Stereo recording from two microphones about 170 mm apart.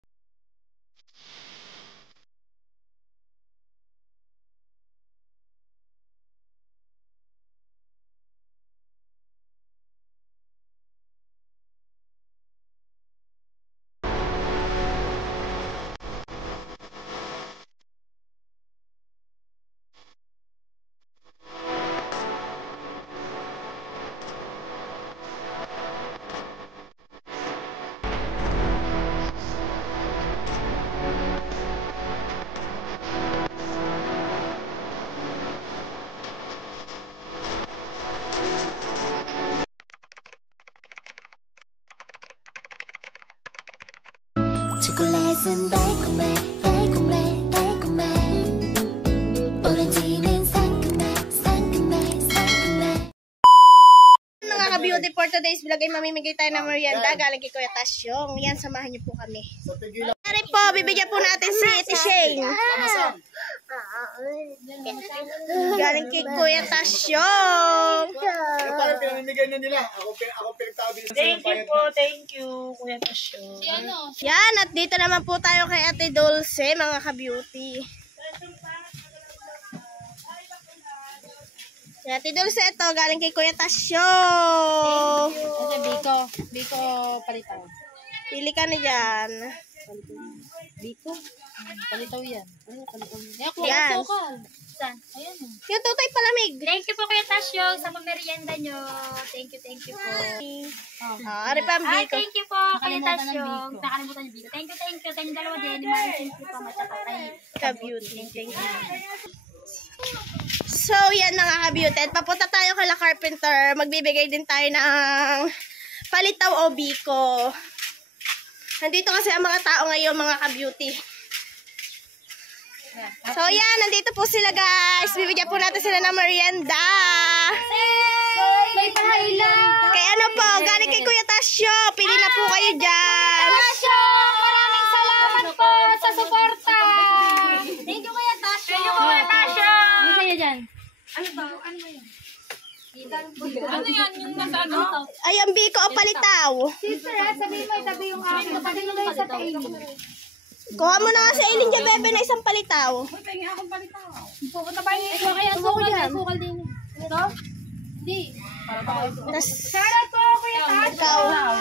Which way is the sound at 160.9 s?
25° left (ahead or behind).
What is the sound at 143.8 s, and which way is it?
A woman's voice, 20° right (ahead or behind).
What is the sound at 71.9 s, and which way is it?
Speech, centre (ahead or behind).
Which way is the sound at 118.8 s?
5° left (ahead or behind).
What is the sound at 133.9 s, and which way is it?
Child singing, 20° left (ahead or behind).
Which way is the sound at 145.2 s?
25° left (ahead or behind).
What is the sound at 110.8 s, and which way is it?
Speech, centre (ahead or behind).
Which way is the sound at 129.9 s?
5° left (ahead or behind).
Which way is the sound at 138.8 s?
10° right (ahead or behind).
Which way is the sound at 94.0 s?
30° left (ahead or behind).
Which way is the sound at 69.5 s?
65° left (ahead or behind).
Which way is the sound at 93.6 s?
10° left (ahead or behind).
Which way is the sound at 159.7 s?
50° left (ahead or behind).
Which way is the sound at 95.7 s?
5° right (ahead or behind).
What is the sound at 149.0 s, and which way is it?
Speech, 15° left (ahead or behind).